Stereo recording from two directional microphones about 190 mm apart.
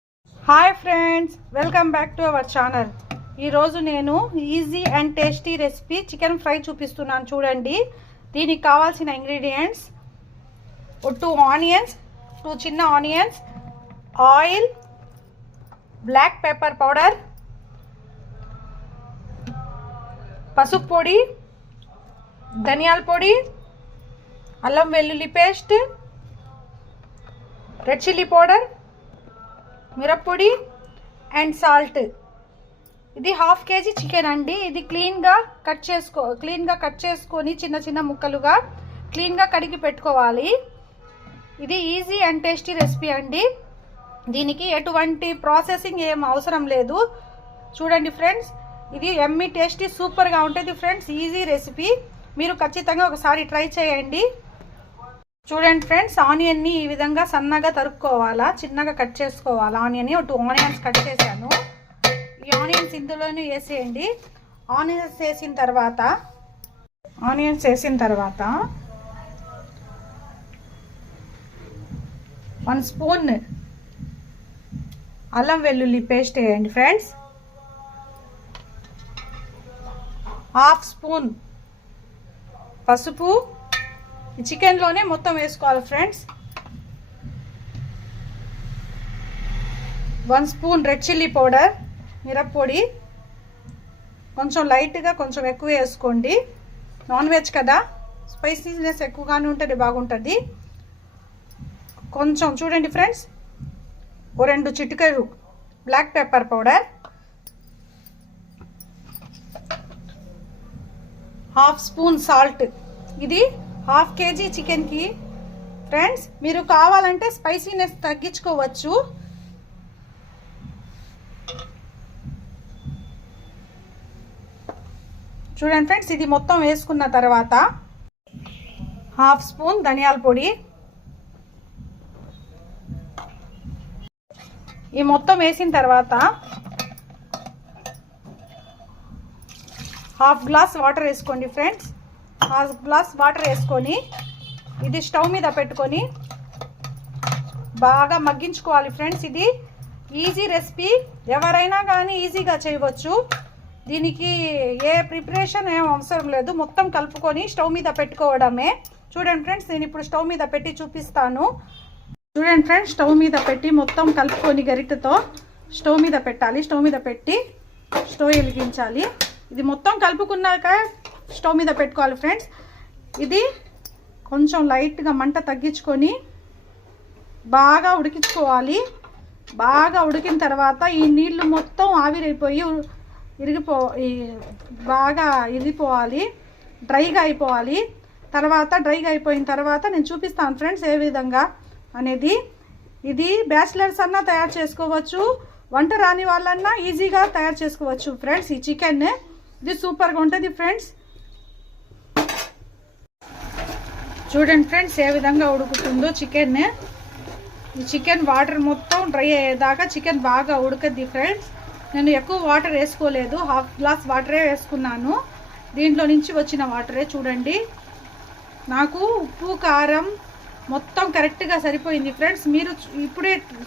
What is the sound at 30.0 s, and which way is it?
A woman's voice, 5° left (ahead or behind).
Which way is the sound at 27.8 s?
5° left (ahead or behind).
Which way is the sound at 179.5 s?
5° left (ahead or behind).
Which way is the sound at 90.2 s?
15° left (ahead or behind).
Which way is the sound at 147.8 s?
10° left (ahead or behind).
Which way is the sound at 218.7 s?
5° right (ahead or behind).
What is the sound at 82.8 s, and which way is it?
A woman's voice, 10° left (ahead or behind).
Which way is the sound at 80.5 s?
10° left (ahead or behind).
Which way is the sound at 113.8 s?
15° left (ahead or behind).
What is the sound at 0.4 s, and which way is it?
Speech, 10° left (ahead or behind).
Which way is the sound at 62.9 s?
10° left (ahead or behind).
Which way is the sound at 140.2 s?
10° left (ahead or behind).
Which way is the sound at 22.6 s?
10° left (ahead or behind).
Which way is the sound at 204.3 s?
5° right (ahead or behind).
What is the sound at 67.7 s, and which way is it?
A woman's voice, 15° left (ahead or behind).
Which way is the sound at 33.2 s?
10° left (ahead or behind).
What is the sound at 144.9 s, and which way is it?
Speech, 10° left (ahead or behind).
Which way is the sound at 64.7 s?
20° left (ahead or behind).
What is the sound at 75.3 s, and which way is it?
A woman's voice, 10° left (ahead or behind).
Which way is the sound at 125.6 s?
20° left (ahead or behind).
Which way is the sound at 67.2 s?
15° left (ahead or behind).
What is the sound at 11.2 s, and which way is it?
A woman's voice, 5° left (ahead or behind).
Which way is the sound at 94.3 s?
15° left (ahead or behind).